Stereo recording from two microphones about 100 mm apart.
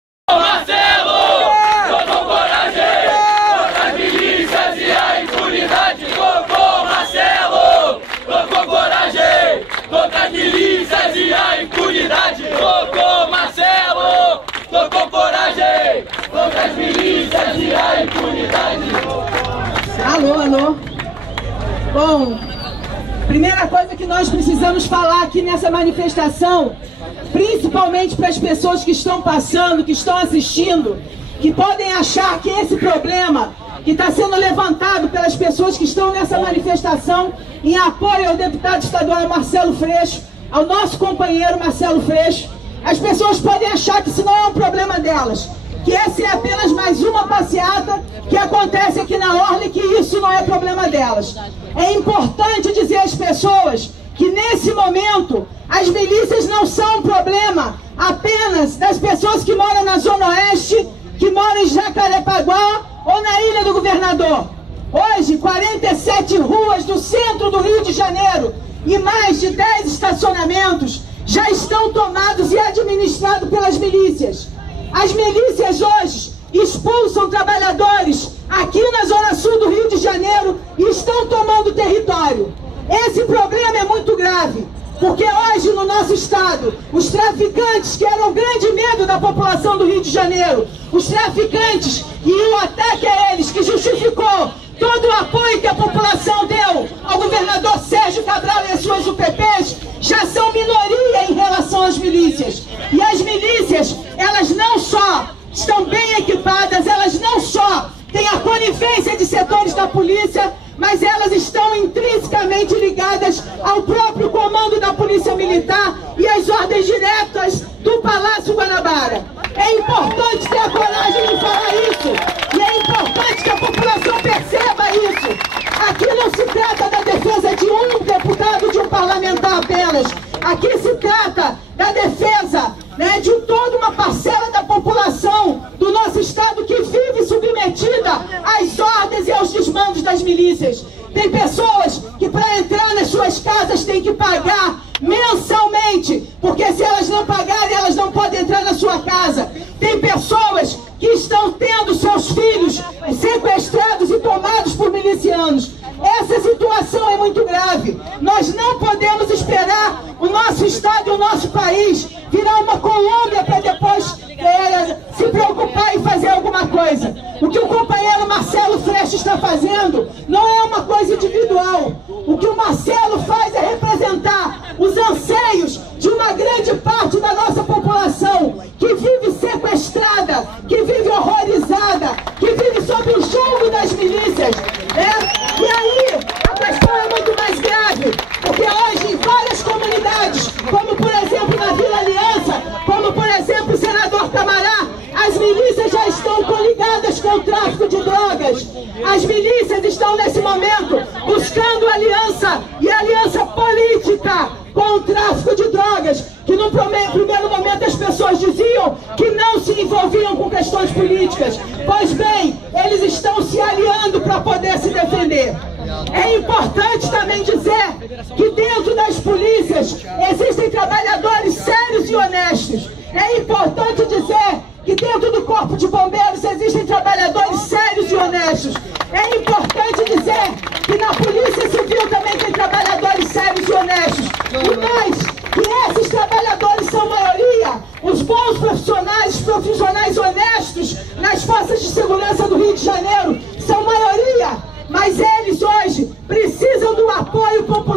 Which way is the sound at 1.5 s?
30° left (ahead or behind).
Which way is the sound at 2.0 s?
10° left (ahead or behind).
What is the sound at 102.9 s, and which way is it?
A man's voice, 25° left (ahead or behind).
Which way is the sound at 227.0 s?
25° left (ahead or behind).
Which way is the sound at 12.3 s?
85° left.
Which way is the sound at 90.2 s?
15° left (ahead or behind).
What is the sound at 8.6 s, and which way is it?
Crowd, 40° left (ahead or behind).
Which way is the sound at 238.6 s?
40° left (ahead or behind).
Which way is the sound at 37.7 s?
20° left (ahead or behind).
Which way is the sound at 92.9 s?
20° left (ahead or behind).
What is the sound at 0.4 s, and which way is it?
Battle cry, 5° left (ahead or behind).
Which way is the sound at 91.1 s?
20° left (ahead or behind).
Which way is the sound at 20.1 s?
15° right (ahead or behind).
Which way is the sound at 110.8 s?
25° left (ahead or behind).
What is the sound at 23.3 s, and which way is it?
Speech, 35° left (ahead or behind).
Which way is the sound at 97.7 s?
15° left (ahead or behind).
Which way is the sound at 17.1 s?
60° left (ahead or behind).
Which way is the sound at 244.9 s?
30° left (ahead or behind).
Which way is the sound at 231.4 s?
35° left (ahead or behind).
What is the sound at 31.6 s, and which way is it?
A man's voice, 15° left (ahead or behind).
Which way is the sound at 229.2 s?
30° left (ahead or behind).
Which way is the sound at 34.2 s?
45° left (ahead or behind).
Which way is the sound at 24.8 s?
20° right (ahead or behind).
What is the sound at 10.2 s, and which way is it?
Crowd, 65° left (ahead or behind).